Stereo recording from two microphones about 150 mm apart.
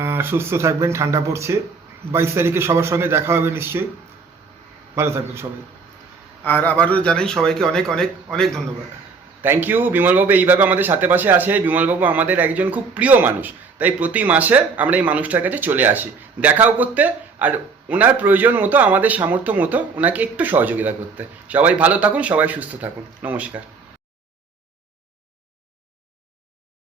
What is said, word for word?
সুস্থ থাকবেন, ঠান্ডা পড়ছে। বাইশ তারিখে সবার সঙ্গে দেখা হবে নিশ্চয়ই। ভালো থাকবেন সবাই। আর আবারও জানাই সবাইকে অনেক অনেক অনেক ধন্যবাদ। থ্যাংক ইউ বিমলবাবু, এইভাবে আমাদের সাথে পাশে আসে। বিমলবাবু আমাদের একজন খুব প্রিয় মানুষ, তাই প্রতি মাসে আমরা এই মানুষটার কাছে চলে আসি দেখাও করতে, আর ওনার প্রয়োজন মতো আমাদের সামর্থ্য মতো ওনাকে একটু সহযোগিতা করতে। সবাই ভালো থাকুন, সবাই সুস্থ থাকুন। নমস্কার।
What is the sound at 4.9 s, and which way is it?
A man's voice, 15° right (ahead or behind).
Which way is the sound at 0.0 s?
15° right (ahead or behind).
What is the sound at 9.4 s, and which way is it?
A man's voice, 15° right (ahead or behind).